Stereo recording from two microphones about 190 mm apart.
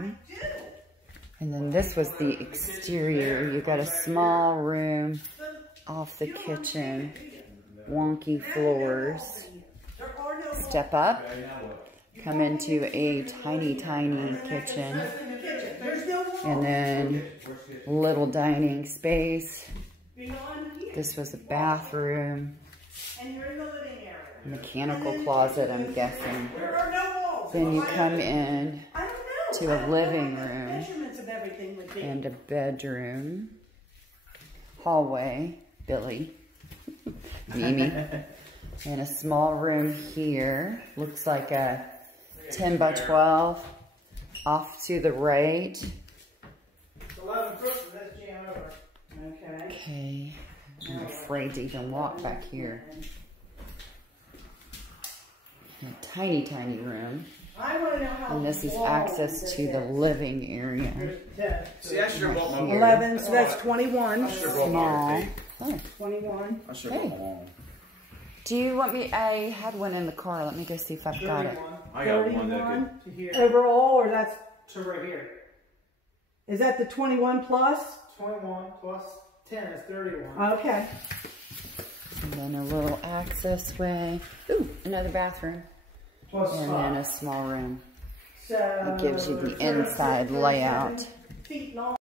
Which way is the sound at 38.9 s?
15° right (ahead or behind).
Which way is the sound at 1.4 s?
10° right (ahead or behind).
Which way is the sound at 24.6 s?
10° right (ahead or behind).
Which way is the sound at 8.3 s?
10° right (ahead or behind).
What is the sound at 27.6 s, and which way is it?
A woman's voice, 15° right (ahead or behind).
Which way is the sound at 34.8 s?
20° right (ahead or behind).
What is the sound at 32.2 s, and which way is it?
A woman's voice, 10° right (ahead or behind).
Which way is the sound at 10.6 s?
15° right (ahead or behind).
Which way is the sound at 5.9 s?
15° right (ahead or behind).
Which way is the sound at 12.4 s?
15° right (ahead or behind).